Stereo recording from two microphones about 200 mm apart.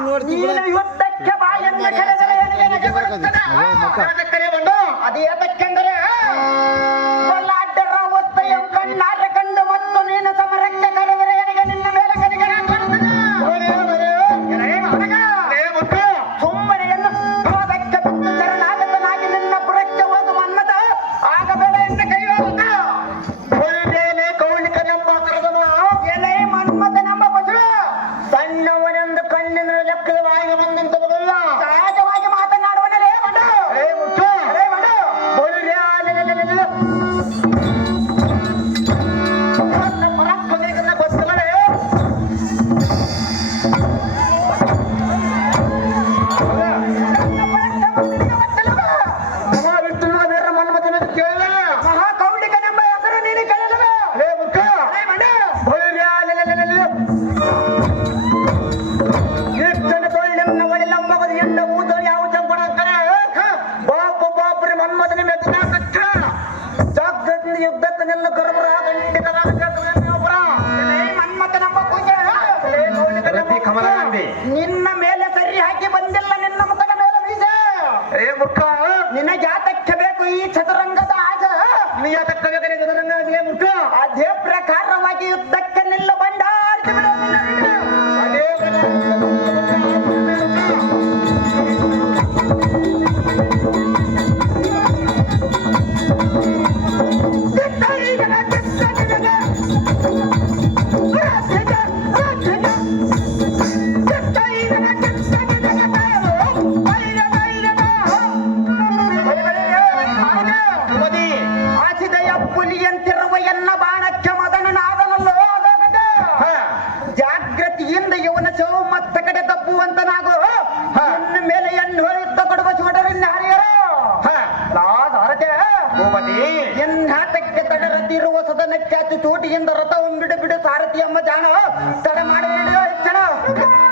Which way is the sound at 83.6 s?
60° left (ahead or behind).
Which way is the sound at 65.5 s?
60° left (ahead or behind).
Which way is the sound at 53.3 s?
60° left (ahead or behind).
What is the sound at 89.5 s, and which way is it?
Music, 60° left (ahead or behind).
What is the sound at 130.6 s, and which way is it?
Music, 60° left (ahead or behind).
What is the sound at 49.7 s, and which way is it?
Music, 60° left (ahead or behind).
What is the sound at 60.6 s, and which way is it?
Music, 55° left (ahead or behind).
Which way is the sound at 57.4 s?
60° left (ahead or behind).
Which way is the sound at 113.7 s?
60° left (ahead or behind).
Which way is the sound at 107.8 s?
65° left (ahead or behind).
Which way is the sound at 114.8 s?
60° left (ahead or behind).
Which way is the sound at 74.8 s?
60° left (ahead or behind).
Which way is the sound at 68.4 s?
60° left (ahead or behind).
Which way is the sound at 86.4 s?
60° left (ahead or behind).